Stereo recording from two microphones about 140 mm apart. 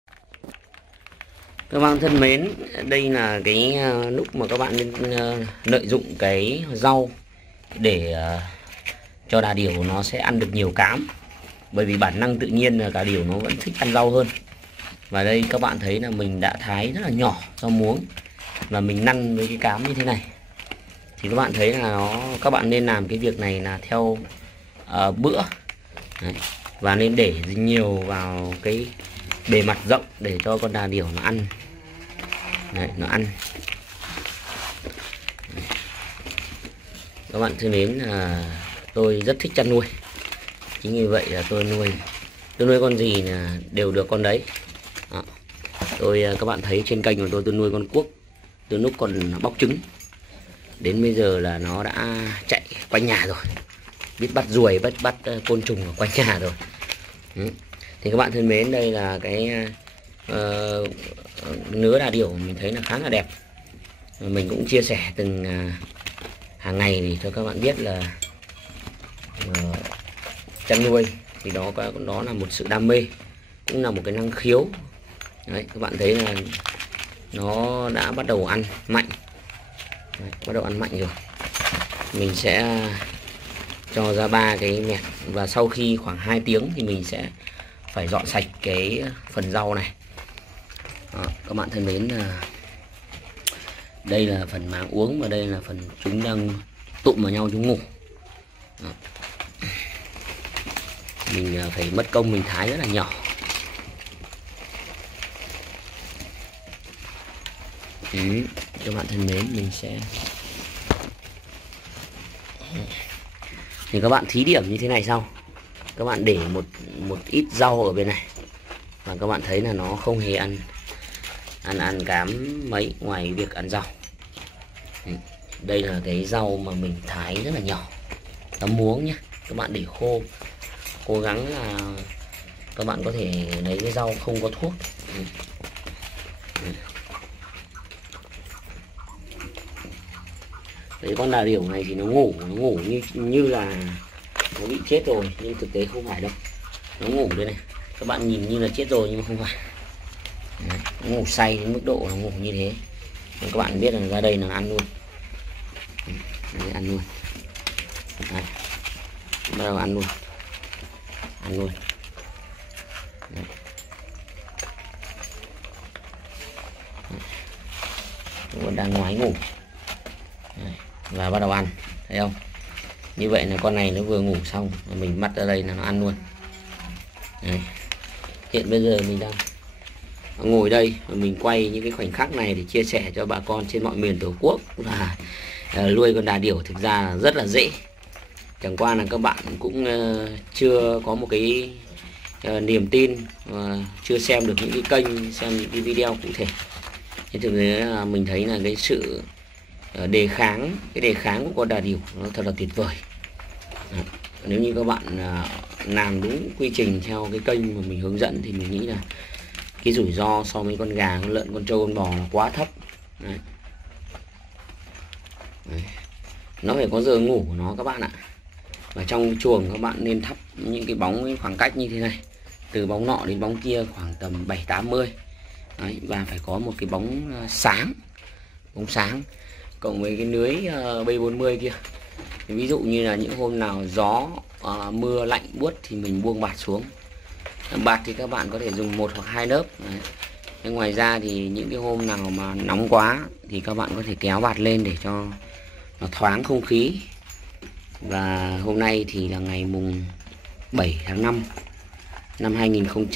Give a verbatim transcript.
Các bạn thân mến, đây là cái lúc mà các bạn nên lợi dụng cái rau để cho đà điểu nó sẽ ăn được nhiều cám. Bởi vì bản năng tự nhiên là đà điểu nó vẫn thích ăn rau hơn. Và đây các bạn thấy là mình đã thái rất là nhỏ rau muống và mình năn với cái cám như thế này. Thì các bạn thấy là nó các bạn nên làm cái việc này là theo uh, bữa. Đấy. Và nên để nhiều vào cái bề mặt rộng để cho con đà điểu nó ăn. Đấy, nó ăn. Các bạn thân mến, là tôi rất thích chăn nuôi. Chính vì vậy là tôi nuôi tôi nuôi con gì là đều được con đấy. Đó. Tôi các bạn thấy trên kênh của tôi tôi nuôi con cuốc từ lúc còn bóc trứng đến bây giờ là nó đã chạy quanh nhà rồi, biết bắt ruồi, bắt bắt côn trùng ở quanh nhà rồi. Ừ. Thì các bạn thân mến, đây là cái uh, nứa đà điểu mình thấy là khá là đẹp. Mình cũng chia sẻ từng uh, hàng ngày để cho các bạn biết là uh, chăn nuôi thì đó đó là một sự đam mê, cũng là một cái năng khiếu. Đấy, các bạn thấy là nó đã bắt đầu ăn mạnh. Đấy, bắt đầu ăn mạnh rồi. Mình sẽ cho ra ba cái mẹt và sau khi khoảng hai tiếng thì mình sẽ phải dọn sạch cái phần rau này. Đó, các bạn thân mến, là đây là phần máng uống và đây là phần chúng đang tụm vào nhau chúng ngủ. Đó. Mình phải mất công mình thái rất là nhỏ. Ừ, các bạn thân mến, mình sẽ thì các bạn thí điểm như thế này sau. Các bạn để một một ít rau ở bên này và các bạn thấy là nó không hề ăn ăn ăn cám mấy ngoài việc ăn rau. Ừ, đây là cái rau mà mình thái rất là nhỏ, rau muống nhé. Các bạn để khô, cố gắng là các bạn có thể lấy cái rau không có thuốc. Ừ. Ừ. Đấy, con đà điểu này thì nó ngủ nó ngủ như như là nó bị chết rồi, nhưng thực tế không phải đâu. Nó ngủ đây này, các bạn nhìn như là chết rồi nhưng mà không phải. Đấy, nó ngủ say đến mức độ nó ngủ như thế. Nên các bạn biết là ra đây là ăn luôn. Đấy, ăn luôn. Đấy, bắt đầu ăn luôn, ăn luôn. Đấy. Nó đang ngoái ngủ. Đấy. Và bắt đầu ăn, thấy không? Như vậy là con này nó vừa ngủ xong, mình bắt ra đây là nó ăn luôn. Đấy. Hiện bây giờ mình đang ngồi đây và mình quay những cái khoảnh khắc này để chia sẻ cho bà con trên mọi miền Tổ quốc là uh, nuôi con đà điểu thực ra là rất là dễ. Chẳng qua là các bạn cũng uh, chưa có một cái uh, niềm tin, uh, chưa xem được những cái kênh, xem những cái video cụ thể. Thế thực tế là mình thấy là cái sự đề kháng cái đề kháng của con đà điểu nó thật là tuyệt vời. Đó. Nếu như các bạn làm đúng quy trình theo cái kênh mà mình hướng dẫn thì mình nghĩ là cái rủi ro so với con gà, con lợn, con trâu, con bò là quá thấp. Đấy. Đấy. Nó phải có giờ ngủ của nó các bạn ạ. Và trong chuồng các bạn nên thắp những cái bóng khoảng cách như thế này, từ bóng nọ đến bóng kia khoảng tầm bảy tám mươi. Đấy. Và phải có một cái bóng sáng, bóng sáng cộng với cái lưới uh, B bốn mươi kia. Thì ví dụ như là những hôm nào gió uh, mưa lạnh buốt thì mình buông bạt xuống. Bạt thì các bạn có thể dùng một hoặc hai lớp. Đấy. Ngoài ra thì những cái hôm nào mà nóng quá thì các bạn có thể kéo bạt lên để cho nó thoáng không khí. Và hôm nay thì là ngày mùng bảy tháng năm năm hai nghìn không trăm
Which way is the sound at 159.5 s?
15° left (ahead or behind).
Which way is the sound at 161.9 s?
50° left (ahead or behind).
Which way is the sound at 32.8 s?
15° left (ahead or behind).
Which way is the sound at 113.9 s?
15° left (ahead or behind).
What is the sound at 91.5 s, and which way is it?
Speech, 20° left (ahead or behind).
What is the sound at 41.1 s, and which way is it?
Speech, 15° left (ahead or behind).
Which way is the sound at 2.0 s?
25° left (ahead or behind).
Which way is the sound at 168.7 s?
15° right (ahead or behind).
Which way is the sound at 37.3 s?
5° left (ahead or behind).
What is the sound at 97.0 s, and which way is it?
Speech, 5° left (ahead or behind).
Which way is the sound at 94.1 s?
10° right (ahead or behind).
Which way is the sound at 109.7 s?
40° left (ahead or behind).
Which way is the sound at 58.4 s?
20° left (ahead or behind).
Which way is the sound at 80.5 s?
15° left (ahead or behind).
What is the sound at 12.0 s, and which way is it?
Speech, centre (ahead or behind).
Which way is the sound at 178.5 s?
30° left (ahead or behind).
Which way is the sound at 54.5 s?
15° left (ahead or behind).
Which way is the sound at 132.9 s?
Centre (ahead or behind).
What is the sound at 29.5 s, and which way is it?
Speech, 10° left (ahead or behind).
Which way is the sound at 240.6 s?
Centre (ahead or behind).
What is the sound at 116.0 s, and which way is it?
Speech, 20° left (ahead or behind).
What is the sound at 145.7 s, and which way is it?
Speech, 15° right (ahead or behind).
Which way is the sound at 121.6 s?
10° left (ahead or behind).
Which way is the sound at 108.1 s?
10° left (ahead or behind).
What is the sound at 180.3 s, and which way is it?
Speech, 5° left (ahead or behind).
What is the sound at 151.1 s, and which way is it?
Speech, 25° left (ahead or behind).